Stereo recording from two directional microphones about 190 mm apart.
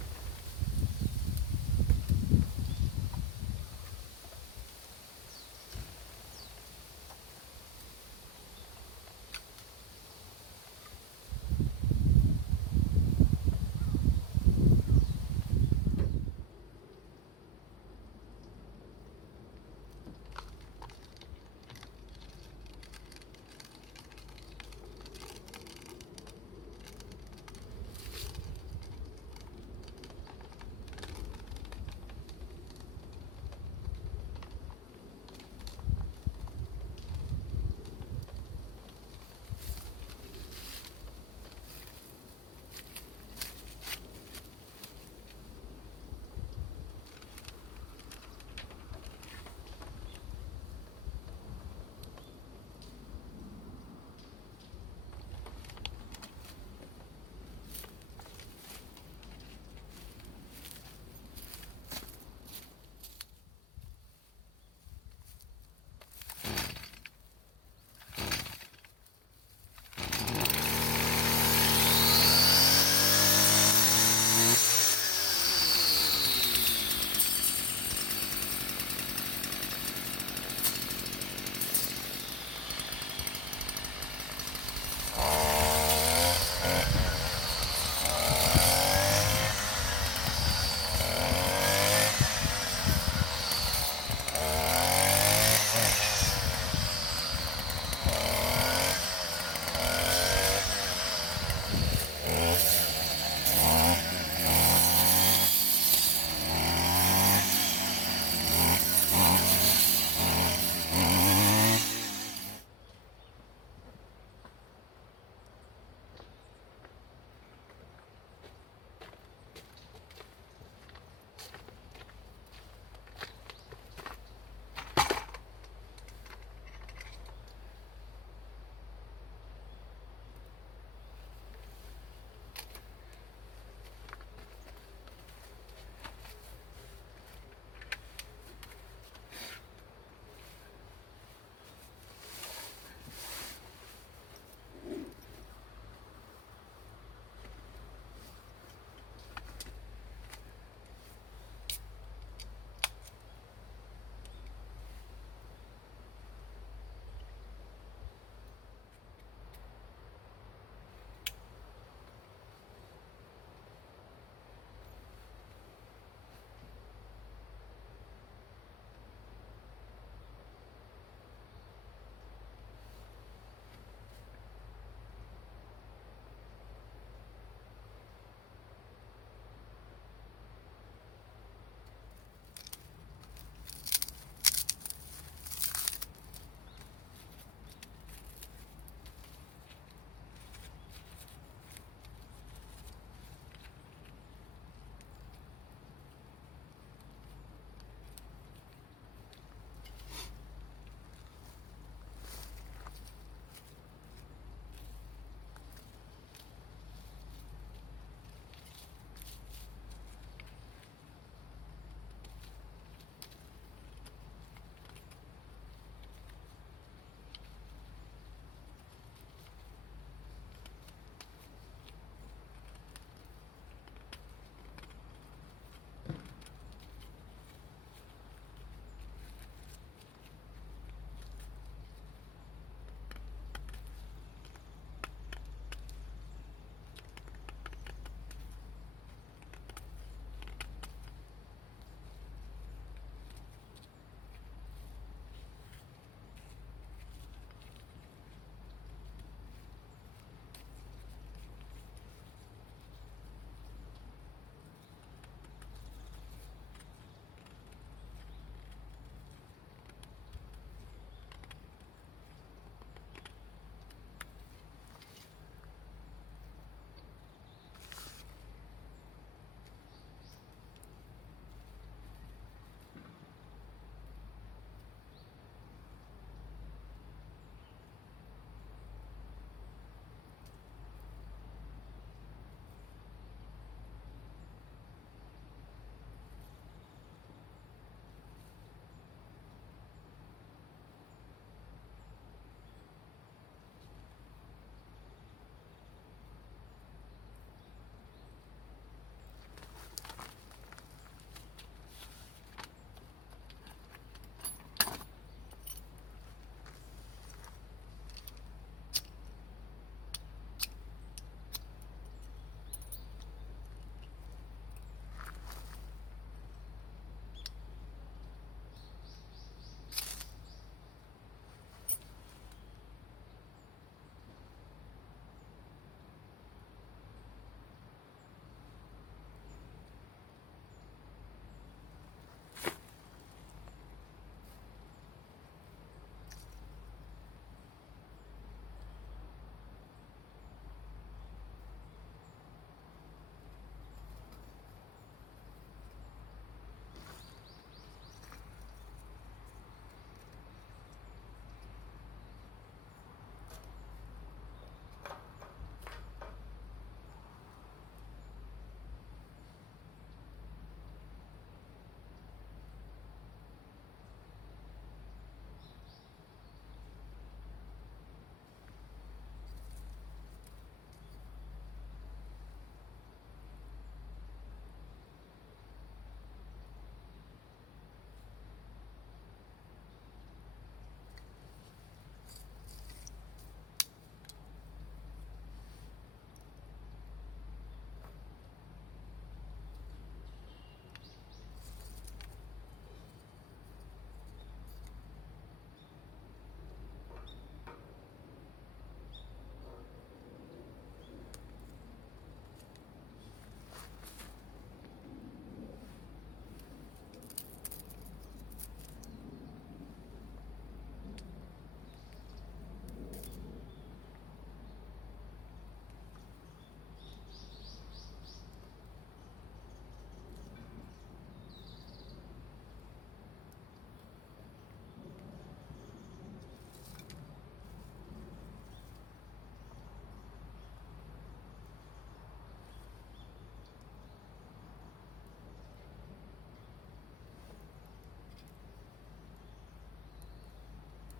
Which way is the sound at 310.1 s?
10° left (ahead or behind).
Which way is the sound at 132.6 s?
10° right (ahead or behind).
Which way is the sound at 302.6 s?
5° left (ahead or behind).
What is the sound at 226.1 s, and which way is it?
Vehicle, 30° left (ahead or behind).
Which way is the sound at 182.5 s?
20° left (ahead or behind).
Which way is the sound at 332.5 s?
10° left (ahead or behind).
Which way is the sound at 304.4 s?
10° right (ahead or behind).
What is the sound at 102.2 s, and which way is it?
Chainsaw, 45° right (ahead or behind).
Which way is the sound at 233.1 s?
5° left (ahead or behind).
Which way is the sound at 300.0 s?
5° left (ahead or behind).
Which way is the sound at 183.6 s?
20° left (ahead or behind).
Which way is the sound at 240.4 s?
10° left (ahead or behind).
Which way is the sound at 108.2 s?
40° right (ahead or behind).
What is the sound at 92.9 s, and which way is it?
Chainsaw, centre (ahead or behind).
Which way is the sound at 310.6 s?
10° left (ahead or behind).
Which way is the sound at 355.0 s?
10° right (ahead or behind).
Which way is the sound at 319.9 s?
5° left (ahead or behind).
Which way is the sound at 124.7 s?
5° right (ahead or behind).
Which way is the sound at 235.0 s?
5° left (ahead or behind).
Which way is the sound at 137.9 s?
5° left (ahead or behind).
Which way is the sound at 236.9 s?
5° left (ahead or behind).